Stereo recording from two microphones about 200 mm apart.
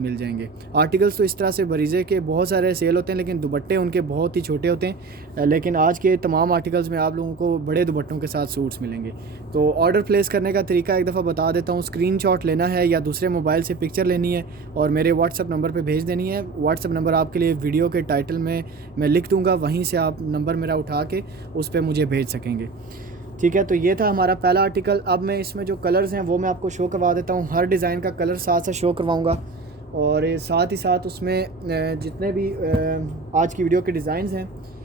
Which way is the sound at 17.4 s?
45° right (ahead or behind).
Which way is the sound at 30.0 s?
55° right (ahead or behind).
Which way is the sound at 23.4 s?
40° right (ahead or behind).